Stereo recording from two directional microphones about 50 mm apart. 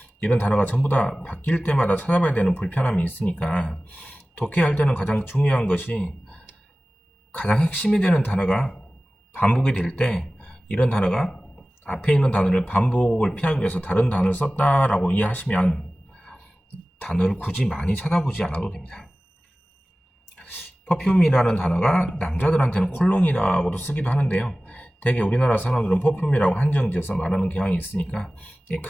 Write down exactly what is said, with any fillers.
이런 단어가 전부 다 바뀔 때마다 찾아봐야 되는 불편함이 있으니까 독해할 때는 가장 중요한 것이 가장 핵심이 되는 단어가 반복이 될 때 이런 단어가 앞에 있는 단어를 반복을 피하기 위해서 다른 단어를 썼다라고 이해하시면 단어를 굳이 많이 찾아보지 않아도 됩니다. 퍼퓸이라는 단어가 남자들한테는 콜롱이라고도 쓰기도 하는데요. 대개 우리나라 사람들은 퍼퓸이라고 한정지어서 말하는 경향이 있으니까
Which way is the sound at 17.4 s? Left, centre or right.
Centre.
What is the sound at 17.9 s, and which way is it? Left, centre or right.
Speech, left.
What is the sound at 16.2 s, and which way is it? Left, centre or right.
Whispering, centre.